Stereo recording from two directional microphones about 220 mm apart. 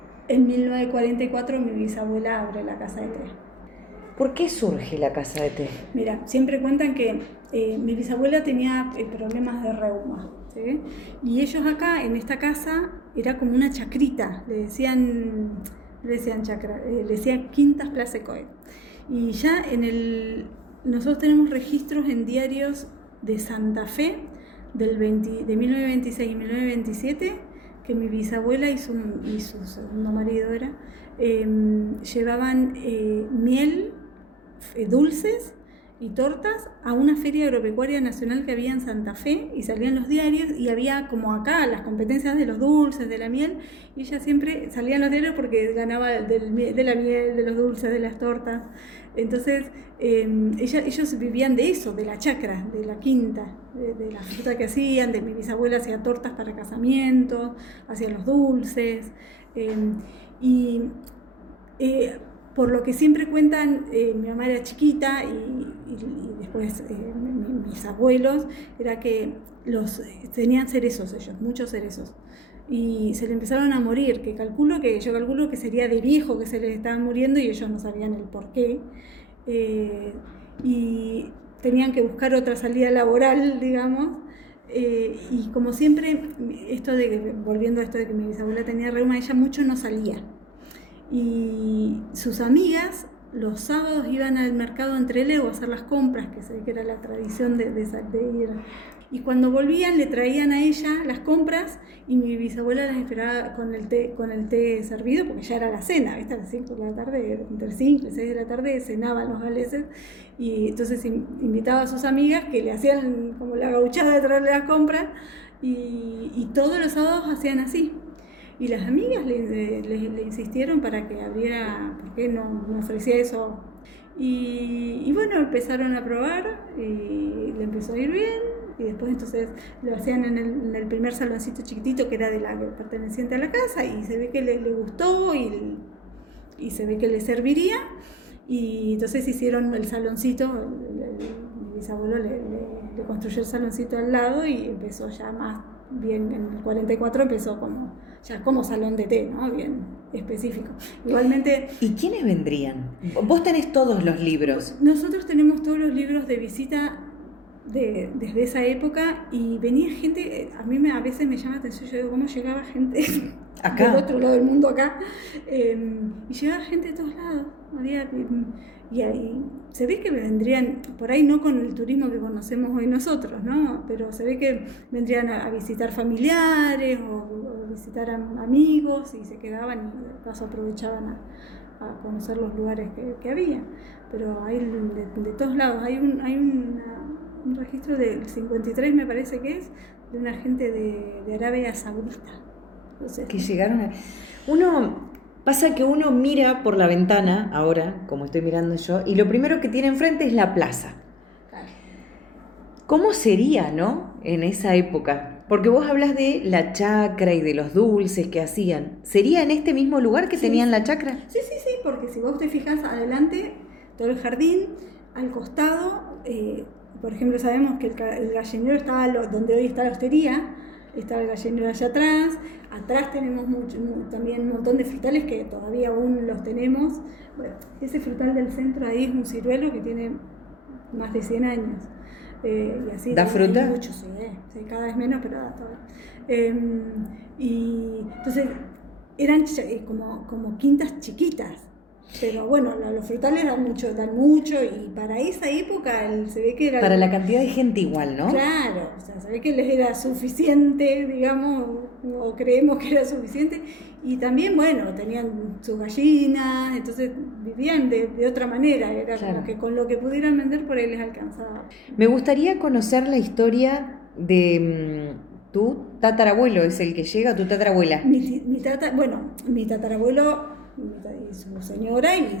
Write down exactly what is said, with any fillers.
En mil novecientos cuarenta y cuatro mi bisabuela abre la casa de té. ¿Por qué surge la casa de té? Mira, siempre cuentan que eh, mi bisabuela tenía eh, problemas de reuma, ¿sí? Y ellos acá, en esta casa, era como una chacrita, le decían, le decían chacra, eh, le decían Quintas Plasecoe. Y ya en el, nosotros tenemos registros en diarios de Santa Fe, del veinte, de mil novecientos veintiséis y mil novecientos veintisiete, que mi bisabuela y su, y su segundo marido era, eh, llevaban eh, miel, eh, dulces y tortas a una feria agropecuaria nacional que había en Santa Fe, y salían los diarios y había como acá las competencias de los dulces, de la miel, y ella siempre salía en los diarios porque ganaba del, de la miel, de los dulces, de las tortas. Entonces eh, ella, ellos vivían de eso, de la chacra, de la quinta, de, de la fruta que hacían. De mi bisabuela hacía tortas para casamientos, hacían los dulces, eh, y eh, por lo que siempre cuentan, eh, mi mamá era chiquita y, y, y después eh, mi, mis abuelos, era que los tenían cerezos ellos, muchos cerezos, y se le empezaron a morir, que calculo que yo calculo que sería de viejo que se les estaban muriendo y ellos no sabían el por qué, eh, y tenían que buscar otra salida laboral, digamos. Eh, y como siempre, esto de volviendo a esto de que mi bisabuela tenía reuma, ella mucho no salía. Y sus amigas los sábados iban al mercado Entre Legos a hacer las compras, que sé que era la tradición de, de, de ir. Y cuando volvían le traían a ella las compras y mi bisabuela las esperaba con el té, con el té servido, porque ya era la cena, ¿viste? A las cinco de la tarde, entre cinco y seis de la tarde cenaban los galeses, y entonces invitaba a sus amigas que le hacían como la gauchada de traerle las compras, y, y todos los sábados hacían así. Y las amigas le, le, le insistieron para que abriera, porque no, no ofrecía eso. Y, y bueno, empezaron a probar y le empezó a ir bien. Y después entonces lo hacían en el, en el primer saloncito chiquitito que era de la perteneciente a la casa, y se ve que le, le gustó y, y se ve que le serviría. Y entonces hicieron el saloncito, el, el, mi bisabuelo le, le, le construyó el saloncito al lado y empezó ya más bien, en el cuarenta y cuatro empezó como ya como salón de té, ¿no? Bien específico. Igualmente. ¿Y quiénes vendrían? Vos tenés todos los libros. Nosotros tenemos todos los libros de visita de, desde esa época, y venía gente, a mí me, a veces me llama la atención, yo digo, ¿cómo llegaba gente acá, del otro lado del mundo acá? Eh, y llegaba gente de todos lados. Había, y ahí se ve que vendrían, por ahí no con el turismo que conocemos hoy nosotros, ¿no? Pero se ve que vendrían a, a visitar familiares o, o visitar a amigos, y se quedaban y de paso aprovechaban a, a conocer los lugares que, que había. Pero hay de, de todos lados. Hay un, hay una, un registro del cincuenta y tres, me parece que es, de una gente de, de Arabia Saudita. Entonces, que llegaron a... Uno... Pasa que uno mira por la ventana, ahora, como estoy mirando yo, y lo primero que tiene enfrente es la plaza. Claro. ¿Cómo sería, no?, en esa época? Porque vos hablas de la chacra y de los dulces que hacían. ¿Sería en este mismo lugar que sí, tenían la chacra? Sí, sí, sí, porque si vos te fijas adelante, todo el jardín, al costado, eh, por ejemplo, sabemos que el, el gallinero estaba lo, donde hoy está la hostería, estaba el gallinero allá atrás. Atrás tenemos mucho, también un montón de frutales que todavía aún los tenemos. Bueno, ese frutal del centro ahí es un ciruelo que tiene más de cien años. Eh, y así ¿Da fruta? Mucho, sí, eh, sí, cada vez menos, pero da todo. Eh, y entonces eran como, como quintas chiquitas. Pero bueno, los frutales dan mucho, dan mucho, y para esa época el, se ve que era... Para la cantidad de gente igual, ¿no? Claro, o sea, se ve que les era suficiente, digamos, o creemos que era suficiente, y también, bueno, tenían sus gallinas, entonces vivían de, de otra manera, era claro, como que con lo que pudieran vender por ahí les alcanzaba. Me gustaría conocer la historia de... tu tatarabuelo, es el que llega, tu tatarabuela. Mi, mi tata, bueno, mi tatarabuelo... y su señora y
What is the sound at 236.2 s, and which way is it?
A woman's voice, 50° right (ahead or behind).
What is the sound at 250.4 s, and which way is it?
A woman's voice, 45° right (ahead or behind).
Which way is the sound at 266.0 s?
25° left (ahead or behind).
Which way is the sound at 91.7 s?
50° right (ahead or behind).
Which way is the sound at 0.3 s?
45° right (ahead or behind).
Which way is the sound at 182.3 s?
50° right (ahead or behind).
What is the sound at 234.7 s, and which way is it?
A woman's voice, 50° right (ahead or behind).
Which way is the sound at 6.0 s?
40° right (ahead or behind).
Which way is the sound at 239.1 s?
50° right (ahead or behind).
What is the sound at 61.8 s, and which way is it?
A woman's voice, 50° right (ahead or behind).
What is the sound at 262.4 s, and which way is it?
A woman's voice, 15° left (ahead or behind).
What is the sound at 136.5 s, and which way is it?
A man's voice, 50° right (ahead or behind).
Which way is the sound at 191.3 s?
50° right (ahead or behind).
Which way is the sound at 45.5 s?
50° right (ahead or behind).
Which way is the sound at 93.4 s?
50° right (ahead or behind).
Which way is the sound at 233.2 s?
30° left (ahead or behind).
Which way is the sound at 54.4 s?
50° right (ahead or behind).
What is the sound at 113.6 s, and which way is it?
A woman's voice, 50° right (ahead or behind).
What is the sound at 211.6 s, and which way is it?
A woman's voice, 55° right (ahead or behind).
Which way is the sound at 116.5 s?
50° right (ahead or behind).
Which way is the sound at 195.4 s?
35° right (ahead or behind).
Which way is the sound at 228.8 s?
40° right (ahead or behind).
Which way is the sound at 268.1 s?
50° right (ahead or behind).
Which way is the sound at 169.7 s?
50° right (ahead or behind).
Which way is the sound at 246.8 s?
25° left (ahead or behind).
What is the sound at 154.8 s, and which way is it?
A man's voice, 50° right (ahead or behind).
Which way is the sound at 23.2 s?
50° right (ahead or behind).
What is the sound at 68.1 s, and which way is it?
A woman's voice, 50° right (ahead or behind).